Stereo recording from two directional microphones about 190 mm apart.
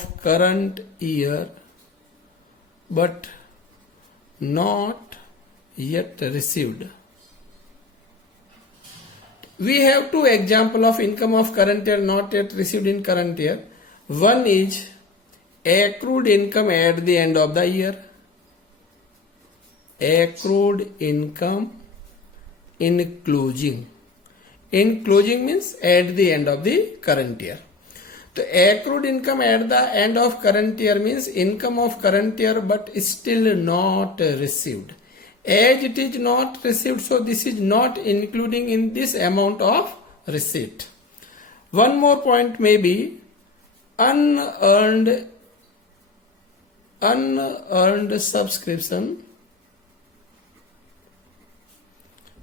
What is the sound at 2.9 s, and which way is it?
Speech, 45° left (ahead or behind).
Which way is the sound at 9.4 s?
50° left (ahead or behind).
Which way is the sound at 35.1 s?
50° left (ahead or behind).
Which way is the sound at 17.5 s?
50° left (ahead or behind).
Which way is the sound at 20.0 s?
50° left (ahead or behind).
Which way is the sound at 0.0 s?
45° left (ahead or behind).